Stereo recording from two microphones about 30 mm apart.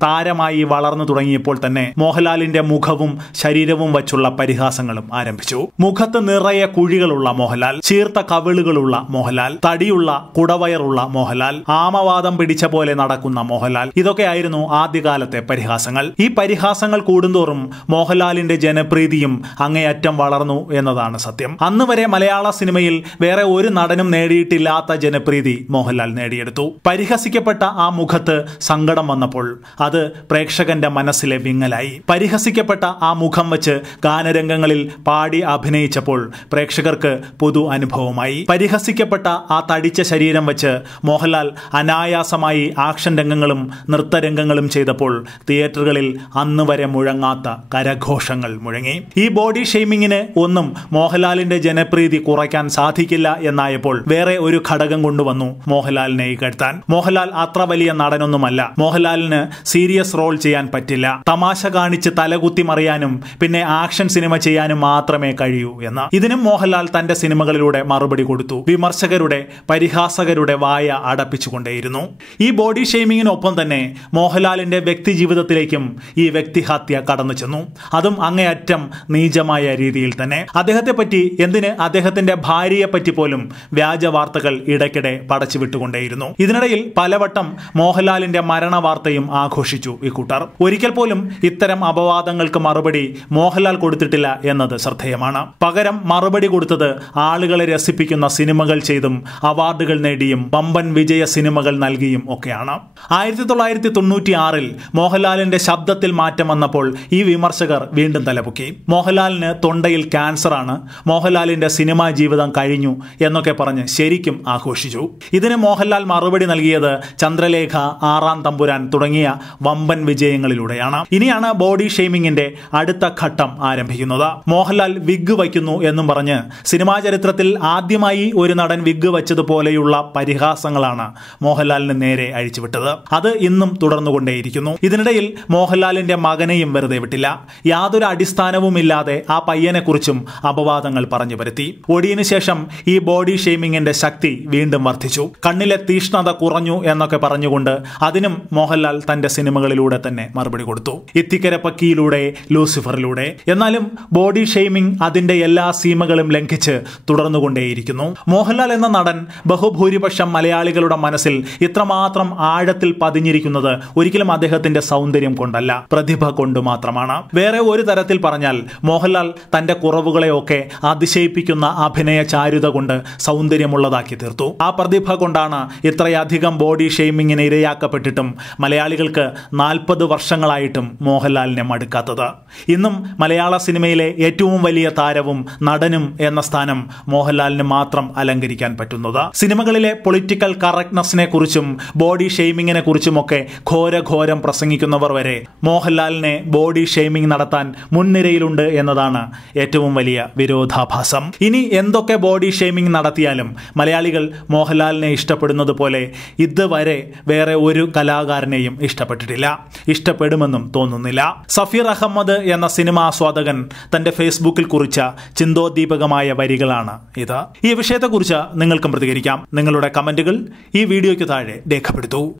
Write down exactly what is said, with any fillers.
താരമായി വളർന്നു തുടങ്ങിയപ്പോൾ തന്നെ മോഹൻലാലിന്റെ മുഖവും ശരീരവും വച്ചുള്ള പരിഹാസങ്ങളും ആരംഭിച്ചു. മുഖത്ത് നിറയെ കുഴികളുള്ള മോഹൻലാൽ, ചീർത്ത കവിളുകളുള്ള മോഹൻലാൽ, തടിയുള്ള കുടവയറുള്ള മോഹൻലാൽ, ആമവാദം പിടിച്ച പോലെ നടക്കുന്ന മോഹൻലാൽ, ഇതൊക്കെയായിരുന്നു ആദ്യകാലത്തെ പരിഹാസങ്ങൾ. ഈ പരിഹാസങ്ങൾ കൂടുന്തോറും മോഹൻലാലിന്റെ ജനപ്രീതിയും അങ്ങേയറ്റം വളർന്നു എന്നതാണ് സത്യം. അന്ന് വരെ മലയാള സിനിമയിൽ വേറെ ഒരു നടനും നേടിയിട്ടില്ലാത്ത ജനപ്രീതി മോഹൻലാൽ നേടിയെടുത്തു. പരിഹസിക്കപ്പെട്ട ആ മുഖത്ത് സങ്കടം വന്നപ്പോൾ അത് പ്രേക്ഷകന്റെ മനസ്സിലെ വിങ്ങലായി. പരിഹസിക്കപ്പെട്ട ആ മുഖം വെച്ച് ഗാനരംഗങ്ങളിൽ പാടി അഭിനയിച്ചപ്പോൾ പ്രേക്ഷകർക്ക് പുതു അനുഭവമായി. പരിഹസിക്കപ്പെട്ട ആ തടിച്ച ശരീരം വെച്ച് മോഹൻലാൽ അനായാസമായി ആക്ഷൻ രംഗങ്ങളും നൃത്തരംഗങ്ങളും ചെയ്തപ്പോൾ തിയേറ്ററുകളിൽ അന്ന് വരെ മുഴങ്ങാത്ത കരഘോഷങ്ങൾ മുഴങ്ങി. ഈ ബോഡി ഷെയ്മിങ്ങിന് ഒന്നും മോഹൻലാലിന്റെ ജനപ്രീതി കുറയ്ക്കാൻ സാധിക്കില്ല എന്നായപ്പോൾ വേറെ ഒരു ഘടകം കൊണ്ടുവന്നു മോഹൻലാലിനെ ഇകഴ്ത്താൻ. മോഹൻലാൽ അത്ര വലിയ നടനൊന്നുമല്ല, മോഹൻലാലിന് സീരിയസ് റോൾ ചെയ്യാൻ പറ്റില്ല, തമാശ കാണിച്ച് തലകുത്തി മറിയാനും പിന്നെ ആക്ഷൻ സിനിമ ചെയ്യാനും മാത്രമേ കഴിയൂ എന്ന്. ഇതിനും മോഹൻലാൽ തന്റെ സിനിമകളിലൂടെ മറുപടി കൊടുത്തു. വിമർശകരുടെ പരിഹാസകരുടെ വായ അടപ്പിച്ചുകൊണ്ടേയിരുന്നു. ഈ ബോഡി ഷെയ്മിങ്ങിനൊപ്പം തന്നെ മോഹൻലാലിന്റെ വ്യക്തി ജീവിതത്തിലേക്കും ഈ വ്യക്തിഹത്യ കടന്നു ചെന്നു. അതും അങ്ങേയറ്റം നീചമായ രീതിയിൽ തന്നെ. അദ്ദേഹത്തെ പറ്റി, എന്തിന് അദ്ദേഹത്തിന്റെ ഭാര്യയെ പറ്റി പോലും വ്യാജ വാർത്തകൾ ഇടയ്ക്കിടെ പടച്ചുവിട്ടുകൊണ്ടേയിരുന്നു. ഇതിനിടയിൽ പലവട്ടം മോഹൻലാലിന്റെ മരണ വാർത്തയും ആഘോഷിച്ചു ഇക്കൂട്ടർ. ഒരിക്കൽ പോലും ഇത്തരം അപവാദങ്ങൾക്ക് മറുപടി മോഹൻലാൽ കൊടുത്തിട്ടില്ല എന്നത് ശ്രദ്ധേയമാണ്. പകരം മറുപടി കൊടുത്തത് ആളുകളെ രസിപ്പിക്കുന്ന സിനിമകൾ ചെയ്തും അവാർഡുകൾ നേടിയും വമ്പൻ വിജയ സിനിമകൾ നൽകിയും ഒക്കെയാണ്. ആയിരത്തി തൊള്ളായിരത്തി തൊണ്ണൂറ്റി ആറിൽ മോഹൻലാലിന്റെ ശബ്ദത്തിൽ മാറ്റം വന്നപ്പോൾ ഈ വിമർശകർ വീണ്ടും തലപൊക്കി. മോഹൻലാലിന് തൊണ്ടയിൽ ക്യാൻസർ ആണ്, മോഹൻലാലിന്റെ സിനിമാ ജീവിതം കഴിഞ്ഞു എന്നൊക്കെ പറഞ്ഞ് ശരിക്കും ആഘോഷിച്ചു. ഇതിന് മോഹൻലാൽ മറുപടി നൽകിയത് ചന്ദ്രലേഖ, ആറാം തമ്പുരാൻ തുടങ്ങിയ വമ്പൻ വിജയങ്ങളിലൂടെയാണ്. ഇനിയാണ് ബോഡി ഷെയ്മിങ്ങിന്റെ അടുത്ത ഘട്ടം ആരംഭിക്കുന്നത്. മോഹൻലാൽ വിഗ് വയ്ക്കുന്നു എന്നും പറഞ്ഞ് സിനിമാ ചരിത്രത്തിൽ ആദ്യമായി ഒരു നടൻ വിഗ് വച്ചതുപോലെയുള്ള പരിഹാസങ്ങളാണ് മോഹൻലാലിന് നേരെ അഴിച്ചുവിട്ടത്. അത് ഇന്നും തുടർന്നുകൊണ്ടേയിരിക്കുന്നു. ഇതിനിടയിൽ മോഹൻലാലിന്റെ മകനെയും വെറുതെ വിട്ടില്ല. യാതൊരു അടിസ്ഥാനവുമില്ലാതെ ആ പയ്യനെ കുറിച്ചും അപവാദങ്ങൾ പറഞ്ഞു വരുത്തി. ഒടിയന് ശേഷം ഈ ബോഡി ഷെയ്മിങ്ങിന്റെ ശക്തി വീണ്ടും വർദ്ധിച്ചു. കണ്ണിലെ തീഷ്ണത കുറഞ്ഞു എന്നൊക്കെ പറഞ്ഞുകൊണ്ട് അതിനും മോഹൻലാൽ തന്റെ സിനിമകളിലൂടെ തന്നെ മറുപടി കൊടുത്തു. ഇത്തിക്കര പക്കിയിലൂടെ, ലൂസിഫറിലൂടെ. എന്നാലും ബോഡി ഷെയ്മിംഗ് അതിന്റെ എല്ലാ സീമകളും ലംഘിച്ച് തുടർന്നുകൊണ്ടേയിരിക്കുന്നു. മോഹൻലാൽ എന്ന നടൻ ബഹുഭൂരിപക്ഷം മലയാളികളുടെ മനസ്സിൽ ഇത്രമാത്രം ആഴത്തിൽ പതിഞ്ഞിരിക്കുന്നത് ഒരിക്കലും അദ്ദേഹത്തിന്റെ സൗന്ദര്യം കൊണ്ടല്ല, പ്രതിഭ കൊണ്ട് മാത്രമാണ്. വേറെ ഒരു തരത്തിൽ പറഞ്ഞാൽ മോഹൻലാൽ തന്റെ കുറവുകളെയൊക്കെ അതിശയിപ്പിക്കുന്ന അഭിനയ ചാരുത കൊണ്ട് സൗന്ദര്യമുള്ളതാക്കി തീർത്തു. ആ പ്രതിഭ കൊണ്ടാണ് ഇത്രയധികം ബോഡി ഷെയ്മിങ്ങിന് ഇരയാക്കപ്പെട്ടിട്ടും മലയാളികൾക്ക് നാൽപ്പത് വർഷങ്ങളായിട്ടും മോഹൻലാലിനെ മടുക്കാത്തത്. ഇന്നും മലയാള സിനിമയിലെ ഏറ്റവും വലിയ താരവും നടനും എന്ന സ്ഥാനം മോഹൻലാലിന് മാത്രം അലങ്കരിക്കാൻ പറ്റുന്നത്. സിനിമകളിലെ പൊളിറ്റിക്കൽ കറക്റ്റ്നെസ്സിനെ കുറിച്ചും ബോഡി ഷെയ്മിങ്ങിനെ കുറിച്ചുമൊക്കെ ഘോരഘോരം പ്രസംഗിക്കുന്നവർ വരെ മോഹൻലാലിനെ ബോഡി ഷെയ്മിംഗ് നടത്താൻ മുൻനിരയിലുണ്ട് എന്നതാണ് ഏറ്റവും വലിയ വിരോധാഭാസം. ഇനി എന്തൊക്കെ ബോഡി ഷെയ്മിംഗ് നടത്തിയാലും മലയാളികൾ മോഹൻലാലിനെ ഇഷ്ടപ്പെടുന്നത് പോലെ ഇതുവരെ വേറെ ഒരു കലാകാരനെയും ഇഷ്ടപ്പെട്ടിട്ടില്ല, ഇഷ്ടപ്പെടുമെന്നും തോന്നുന്നില്ല. സഫീർ അഹമ്മദ് എന്ന സിനിമാ ആസ്വാദകൻ തന്റെ ഫേസ്ബുക്കിൽ കുറിച്ച ചിന്തോദ്ദീപകമായ വരികളാണ് ഇത്. ഈ വിഷയത്തെക്കുറിച്ച് നിങ്ങൾക്കും പ്രതികരിക്കാം. നിങ്ങളുടെ കമന്റുകൾ ഈ വീഡിയോയ്ക്ക് താഴെ രേഖപ്പെടുത്തൂ.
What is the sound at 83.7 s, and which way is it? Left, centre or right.
A man's voice, centre.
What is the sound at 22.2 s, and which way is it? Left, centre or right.
A man's voice, centre.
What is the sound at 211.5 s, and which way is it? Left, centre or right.
Speech, centre.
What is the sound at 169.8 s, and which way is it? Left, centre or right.
Speech, right.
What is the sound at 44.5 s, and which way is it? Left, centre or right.
Speech, centre.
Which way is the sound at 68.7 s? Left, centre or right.
Centre.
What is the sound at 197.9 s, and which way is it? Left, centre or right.
A man's voice, right.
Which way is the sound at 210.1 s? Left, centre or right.
Centre.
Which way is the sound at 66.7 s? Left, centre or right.
Centre.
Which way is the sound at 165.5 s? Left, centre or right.
Right.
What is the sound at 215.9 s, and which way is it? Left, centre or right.
A man's voice, centre.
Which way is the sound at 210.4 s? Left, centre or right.
Right.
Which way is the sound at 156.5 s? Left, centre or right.
Centre.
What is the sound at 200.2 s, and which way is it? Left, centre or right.
A man's voice, centre.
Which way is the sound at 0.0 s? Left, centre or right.
Centre.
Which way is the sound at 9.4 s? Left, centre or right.
Centre.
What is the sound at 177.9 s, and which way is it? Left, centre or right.
Speech, centre.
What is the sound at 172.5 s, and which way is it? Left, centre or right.
Speech, right.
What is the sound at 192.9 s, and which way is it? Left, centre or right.
Speech, right.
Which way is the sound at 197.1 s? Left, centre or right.
Right.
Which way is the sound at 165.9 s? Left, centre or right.
Centre.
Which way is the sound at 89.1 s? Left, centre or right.
Centre.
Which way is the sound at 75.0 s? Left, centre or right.
Right.